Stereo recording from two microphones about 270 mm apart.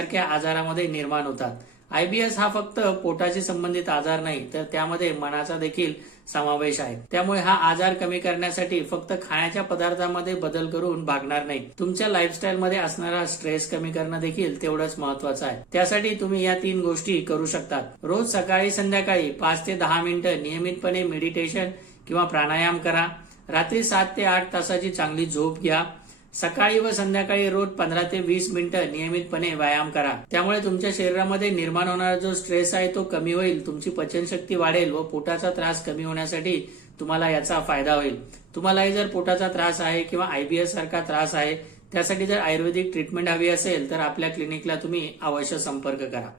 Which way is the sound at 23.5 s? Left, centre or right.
Centre.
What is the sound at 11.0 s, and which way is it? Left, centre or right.
A man's voice, centre.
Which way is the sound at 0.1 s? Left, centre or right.
Centre.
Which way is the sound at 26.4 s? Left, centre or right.
Centre.